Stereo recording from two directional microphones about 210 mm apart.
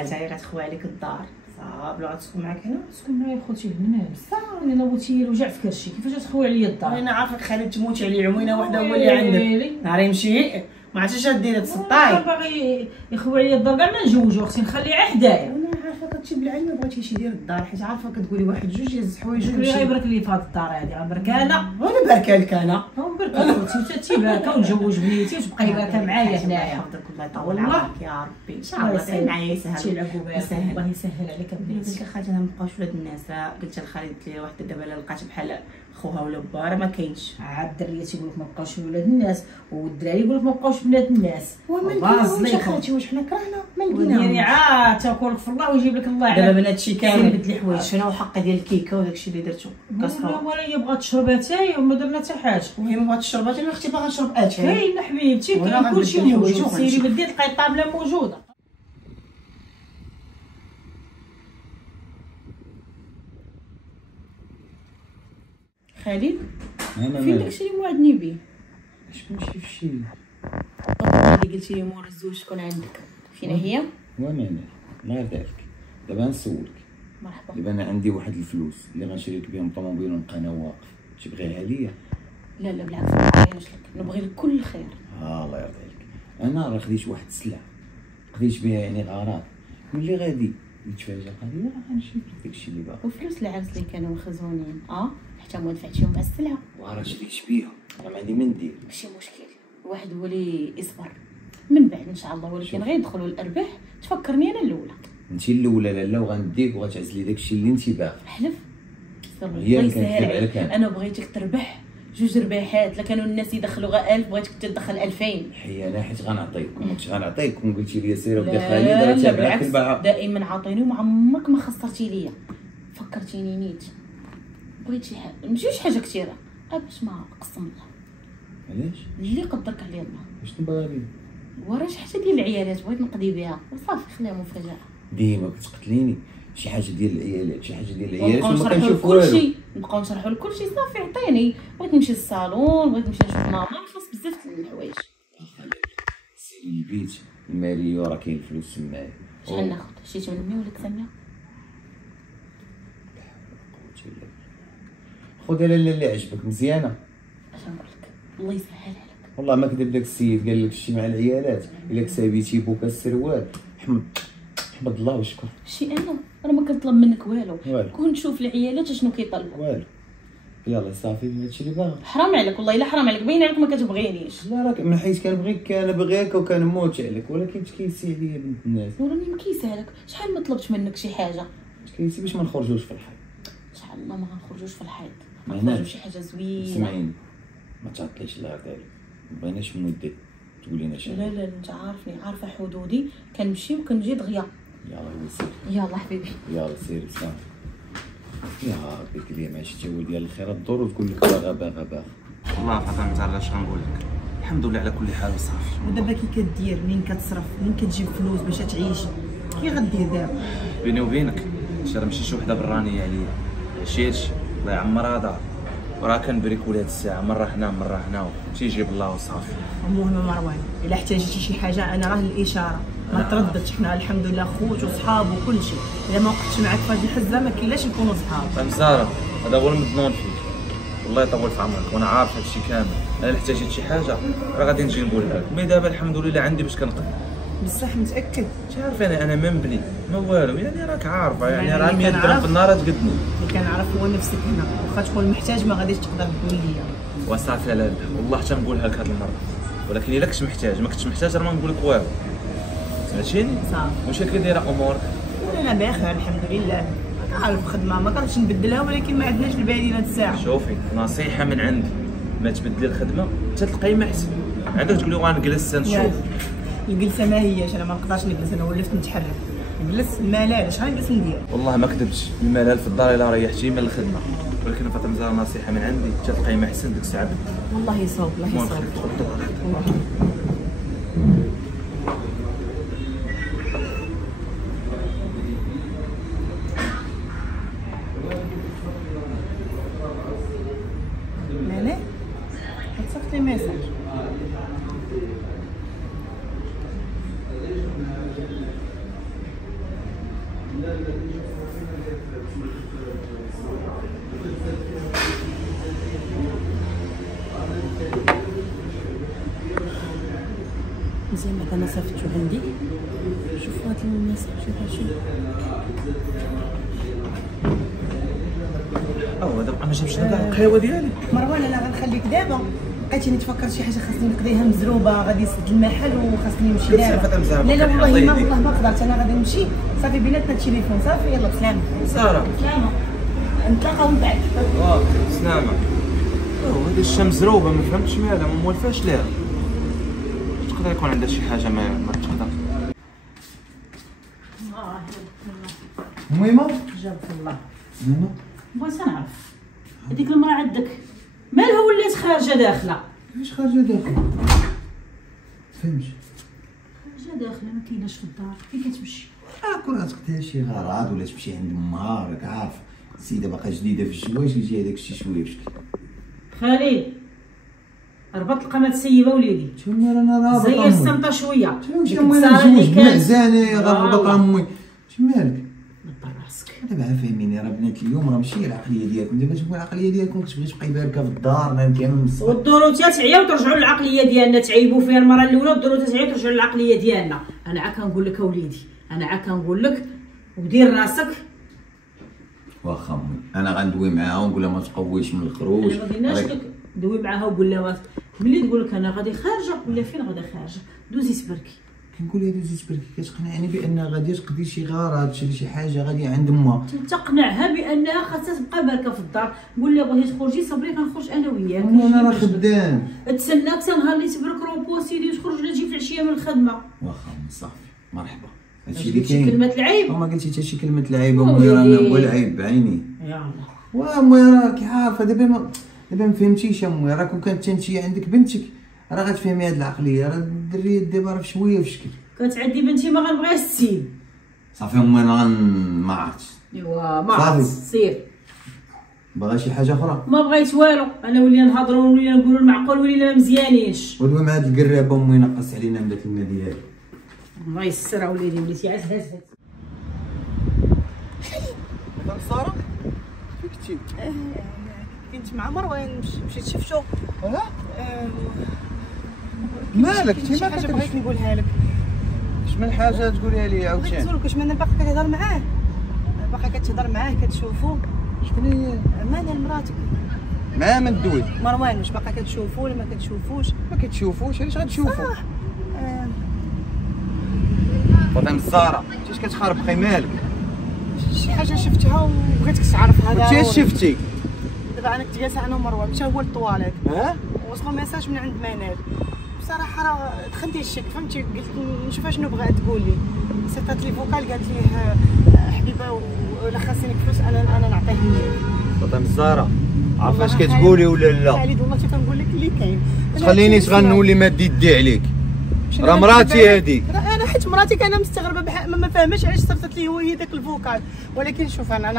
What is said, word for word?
نتايا غتخوي عليك الدار صافي. بلا غتسخن معاك هنا تسكن معايا خوتي هنا مالسا انا نوضتي الوجع في كرشي كيفاش تخوي عليا الدار. انا عارفك خالي تموت عليه عمينه وحده هو اللي عندك نهار يمشي ما عرفتش اش ديري تسطاي باغي يخوي عليا الدار كاع ما نجوجو اختي نخليه عا حدايا. انا عارفه كتجيب بالعلم ما بغيتيش يدير الدار حيت عارفه كتقولي واحد جوج ديال الحوايج كلشي غيبرك لي في هاد الدار هادي غنبركها انا وانا باركه لك انا نبركها خوتي حتى تيباركه ونجوج بنيتي وتبقاي باركه معايا هنايا. يحفظك الله يطول عمرك يا ربي ان شاء الله تعين معايا يسهل تيلعبوا بها الله يسهل عليك بنيتي. قلت لخالتي انا مابقاوش ولاد الناس قلت لخالتي قلت لي واحد دابا لقات بحال خوها ولا با راه ما كاينش عاد الدريه تيقول لك ما بقاوش ولاد الناس والدراري يقول لك ما بقاوش بنات الناس. وما نقولش خالتي واش حنا كرهنا ما لقيناهمش ديري عاد تاكلك في الله ويجيب لك الله. دابا بنات شي كامل بدلي حوايج شنو الحق ديال الكيكه وداكشي اللي درتو كاسرو ولا هي بغات تشرب اتاي وما درنا حتى حاجه وهي ما بغاتش تشرب اتاي. اختي باغا نشرب اتاي كاين حبيبتي كاين كلشي موجود سيري بدي تلقاي الطابله موجوده. خالد فين داكشي اللي وعدني به؟ اش نمشي في شي الطبله اللي قلتي لي مور الزوج شكون عندك فين هي؟ وانا هنا غير دارك دابا نسولك. مرحبا. دابا انا عندي واحد الفلوس اللي غنشريك بهم طوموبيل ونبقى انا واقف تبغيها ليا؟ لا لا بالعكس ما نبغيهاش لك نبغي لك كل خير. اه الله يرضي عليك. انا راه خديت واحد السلعه خديت بها يعني غراض ملي غادي نتفاجئ قال لي راه غنشري لك داكشي اللي باغي. وفلوس العرس اللي كانوا مخزونين اه حتى ما دفعتيهم مع السلعه وراه شريت بيها انا ما عندي ما ندير. ماشي مشكل الواحد هو اللي يصبر من بعد ان شاء الله ولكن غيدخلوا الارباح تفكرني انا الاولى. انت الاولى لالا وغنديك وغتعزلي داكشي اللي انت باغي. حلف الله يسهل عليك. انا بغيتك تربح جوج رباحات لا كانوا الناس يدخلوا غير ألف بغيتك تدخل ألفين. حي انا حيت غنعطيك كنت غنعطيك كون قلتي لي سير ودي خالد راه تابعك الباعه دائما عاطيني وما عمرك ما خسرتي ليا فكرتيني نيت بغيت شي حاجه ماشي شي حاجه كثيره باش ما قسم الله. علاش؟ اللي قدرك عليا الله. واش تبغي لي؟ وراه شي حاجه ديال العيالات بغيت نقضي بها وصافي خليها مفاجاه. ديما كتقتليني شي حاجه ديال العيالات شي حاجه ديال العيالات وما كنشوف والو. نبقاو نشرحوا لك كلشي صافي عطيني بغيت نمشي للصالون بغيت نمشي نشوف ماما خاص بزاف د الحوايج. واخا سيري البيت الماليه راه كاين فلوس تمايا. شحال ناخذ شي ثمانمية ولا تسعمية؟ خذ لالا اللي عجبك مزيانه. اش نقول لك الله يسهل عليك. والله ما كذب داك السيد قال لك شي مع العيالات الا كسابيتي بوكا السروال حمد حمد الله وشكر. شي انا انا ما كنطلب منك والو كون تشوف العيالات شنو كيطلبوا. والو يلا صافي هادشي اللي باغي. حرام عليك والله الا حرام عليك باين عليك ما كتبغينيش. لا راك من حيت كنبغيك كنبغيك وكنموت عليك ولكن تكيسي عليا بنت الناس. وراني مكيسه عليك شحال ما طلبت منك شي حاجه تكيسي باش ما نخرجوش في الحيط. ان شاء الله ما غنخرجوش في الحيط نخرجوا شي حاجه زوينه. سمعيني ما تعطليش الله يرضي عليك ما بغيناش من ودي تقولي لنا شي. لا لا انت عارفني عارفه حدودي كنمشي وكنجي دغيا. يلا سير يلا حبيبي يلا سير صافي. يا ربي كلي ما شتي هو ديال الخير الدور وتقول لك باغا باغا باغا. والله فاطمه تعالى اش غنقول لك الحمد لله على كل حال وصافي. ودابا كي كدير منين كتصرف منين كتجيب فلوس باش تعيش كي غدير دابا؟ بيني وبينك شي راه ماشي شي وحده برانيه عليا عشيتش الله يعمرها دار وراه كنبريكو لهاد الساعه مره هنا مره هنا تيجيب الله وصافي. المهم مروان الا احتاجتي شي حاجه انا راه الاشاره ما ترددش حنا الحمد لله خوت وصحاب وكل شيء. الا ما وقفتش معاك في هذه الحزه ما كاينلاش نكونوا صحاب. مزاره هذا هو المظنون فيك والله يطول في عمرك وانا عارف هادشي كامل. انا الا احتاجيت شي حاجه راه غادي نجي نقولها لك مي دابا الحمد لله عندي باش كنقد. بصح متاكد؟ تعرف انا انا ما مبلي ما والو يعني راك عارفه يعني راه مية درهم في النهار تقدني. اللي كنعرف هو نفسك هنا واخا تكون محتاج ما غاديش تقدر تقول ليا. وصافي لالا والله حتى نقولها لك هاد المره ولكن الا كنت محتاج ما كنتش محتاج راه ما نقول لك والو. سمعتيني؟ صافي. واش كي دايره امورك؟ انا بخير الحمد لله. عارف الخدمه ما قدرتش نبدلها ولكن ما عندناش البديل هاد الساعه. شوفي نصيحه من عندي ما تبدلي الخدمه حتى تلقاي ما احسن. عندك تقولي غنجلس نشوف. الجلسه ما هياش انا ما نقدرش نجلس انا ولفت نتحرك. جلست الملال، شحال الاسم ديالك؟ والله ما كذبتش، الملال في الدار الا ريحتي من الخدمه، ولكن فاطمه زهره نصيحه من عندي، تلقاي ما احسن ديك الساعه. والله يصوب، الله يصوب. مالك؟ غتصيفط لي ميساج. مزيان بعد انا صيفطتو عندي، شوفوا هاد الميساج هذا شنو. او دابا ما جابش هذا القهوه ديالي. مروان انا غنخليك دابا، لقيتيني تفكرت شي حاجه خاصني نقضيها مزروبه، غادي نسد المحل وخاصني نمشي دابا. لا لا والله ما والله ما قدرت، انا غادي نمشي صافي بيناتنا التليفون صافي. يلا بسلامه. ساره سلامه، نتلاقاو من بعد. اه سلامه. او هذه الشمس مزروبه ما فهمتش مالها، ما موالفاش ليها، تقدر يكون عندها شي حاجه ما ما تقدر. اه المهم جابك الله. المهم بغيت نعرف هذيك المراه عندك مالها ولات خارجه داخله؟ علاش خارجه داخله؟ فهمتش. خارجه داخله ما كايناش في الدار، فين كتمشي؟ اه كون غتقضيها شي غرض ولا تمشي عند امها، راك عارف السيده باقا جديده في الجواز يجي هذاك الشيء شويه بشكل. خالد ربط القمه سيبه وليدي. تما انا رابط زير السمطه شويه. تمشي امي نجوز بمعزاني غنربط امي. اش مالك؟ دبر راسك. دابا فاهميني راه بنات اليوم راه ماشي العقليه ديالكم، دابا تكون العقليه ديالكم كتبغي تبقاي باركه في الدار ما كامل من الصباح. والضروطات تعياو ترجعوا للعقليه ديالنا، تعيبوا فيها المره الاولى والضروطات تعياو ترجعوا للعقليه ديالنا. انا عا كنقول لك اوليدي، انا عا كنقول لك ودير راسك. واخا امي انا غندوي معاها ونقول لها ما تقويش من الخروج. انا ما قلناش لك دوي معاها وقول لها ملي تقول لك انا غادي خارجه ولا فين غادا خارجه، دوزي تبركي. كنقول لها دوزي تبركي كتقنعني بانها غادي تقضي شي غرض شي حاجه غادي عند امها. تقنعها بانها خاصها تبقى باركه في الدار، قول لها بغيتي تخرجي صبري كنخرج انا وياك. انا راه خدام، تسناك حتى نهار اللي تبرك روبو سيدي وتخرج ولا تجي في العشيه من الخدمه. واخا صافي مرحبا. هادشي اللي كاين. كلمه العيب؟ ما قلتي حتى شي كلمه العيب امي، رانا هو العيب بعيني. يا الله وامي راك عارفه دابا دابا ما فهمتيش امي، راه كون كانت انت عندك بنتك راه غتفهمي هاد العقليه، راه الدريه دابا راه بشويه في شكل. كانت عندي بنتي ما غنبغيهاش تسيب. صافي امي انا غن ما عرفتش. ايوا ما عرفتش سير. باغا شي حاجه اخرى؟ ما بغيت والو، انا ولينا نهضروا ولينا نقولوا المعقول ولينا ما مزيانينش. ودوي مع هاد القرابه امي نقص علينا من داك الماء ديالي. الله يسر اوليدي وليتي عاد هز هز. مدام ساره فين كنتي؟ كنت مع مروان مشيت شفتو. اه مالك انت ما كتبغيش؟ بغيت نقولها لك. شمن حاجه تقوليها لي عاوتاني؟ بغيت نسولك واش مازال باقي كتهضر معاه؟ باقي كتهضر معاه كتشوفو؟ شكون هي؟ مالها مراتك؟ مع من دوي؟ مروان واش باقي كتشوفو ولا ما كتشوفوش؟ ما كتشوفوش، علاش غتشوفو؟ اه فاطمه الزهراء انت اش كتخربقي مالك؟ شي حاجه شفتها وبغيتك تعرف هذا. انت اش شفتي؟ دابا انا كنت جالسه انا ومروان مشى هو للطواليت، اه وصلوا ميساج من عند منال. بصراحه راه دخلت الشك فهمتي، قلت نشوفها شنو بغات تقول لي. صيفطت لي فوكال قالت لي حبيبه ولا خاصني فلوس انا انا نعطيه ليك. فاطمه الزهراء عارفه اش كتقولي ولا لا؟ خالد والله تنقول لك اللي كاين، تخلينيش غنولي ماد يدي عليك، راه مراتي هادي. انا حيت مراتي انا مستغربه ما فاهماش علاش صيفطت لي هو هي داك الفوكال، ولكن شوف انا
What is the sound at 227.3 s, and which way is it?
A woman's voice, 5° left (ahead or behind).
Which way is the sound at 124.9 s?
Centre (ahead or behind).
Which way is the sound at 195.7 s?
Centre (ahead or behind).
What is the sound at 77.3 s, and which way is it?
A man's voice, 5° left (ahead or behind).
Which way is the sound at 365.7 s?
25° right (ahead or behind).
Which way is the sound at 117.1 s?
10° left (ahead or behind).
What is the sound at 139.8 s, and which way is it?
A woman's voice, centre (ahead or behind).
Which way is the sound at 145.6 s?
30° right (ahead or behind).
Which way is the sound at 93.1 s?
Centre (ahead or behind).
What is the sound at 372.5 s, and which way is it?
A man's voice, centre (ahead or behind).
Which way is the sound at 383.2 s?
25° right (ahead or behind).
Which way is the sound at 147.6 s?
5° left (ahead or behind).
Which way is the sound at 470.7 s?
Centre (ahead or behind).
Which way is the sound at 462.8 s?
5° left (ahead or behind).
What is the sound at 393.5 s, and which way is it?
A man's voice, centre (ahead or behind).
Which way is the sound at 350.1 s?
10° left (ahead or behind).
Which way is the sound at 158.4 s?
Centre (ahead or behind).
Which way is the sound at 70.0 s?
30° right (ahead or behind).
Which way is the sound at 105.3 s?
10° left (ahead or behind).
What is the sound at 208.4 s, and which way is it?
Speech, 5° left (ahead or behind).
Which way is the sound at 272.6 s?
15° left (ahead or behind).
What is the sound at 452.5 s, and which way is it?
A man's voice, centre (ahead or behind).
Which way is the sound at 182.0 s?
10° left (ahead or behind).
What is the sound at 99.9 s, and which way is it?
Speech, centre (ahead or behind).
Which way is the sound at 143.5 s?
Centre (ahead or behind).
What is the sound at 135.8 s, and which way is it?
A man's voice, 5° left (ahead or behind).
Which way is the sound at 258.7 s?
5° left (ahead or behind).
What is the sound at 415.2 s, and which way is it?
A woman's voice, 10° left (ahead or behind).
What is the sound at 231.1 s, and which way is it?
A woman's voice, 5° left (ahead or behind).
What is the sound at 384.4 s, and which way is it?
A man's voice, centre (ahead or behind).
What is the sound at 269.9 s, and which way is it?
A woman's voice, 10° left (ahead or behind).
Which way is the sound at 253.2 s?
Centre (ahead or behind).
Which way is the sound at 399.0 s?
15° left (ahead or behind).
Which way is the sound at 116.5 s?
Centre (ahead or behind).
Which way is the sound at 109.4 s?
5° left (ahead or behind).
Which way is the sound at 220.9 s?
5° left (ahead or behind).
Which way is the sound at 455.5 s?
5° left (ahead or behind).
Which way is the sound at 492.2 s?
10° left (ahead or behind).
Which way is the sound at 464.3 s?
10° left (ahead or behind).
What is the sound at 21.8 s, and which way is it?
Speech, centre (ahead or behind).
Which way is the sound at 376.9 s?
Centre (ahead or behind).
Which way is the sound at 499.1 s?
Centre (ahead or behind).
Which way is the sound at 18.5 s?
Centre (ahead or behind).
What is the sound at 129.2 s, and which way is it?
A man's voice, centre (ahead or behind).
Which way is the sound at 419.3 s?
5° left (ahead or behind).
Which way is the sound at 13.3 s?
10° left (ahead or behind).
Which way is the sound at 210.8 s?
Centre (ahead or behind).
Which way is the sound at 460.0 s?
5° left (ahead or behind).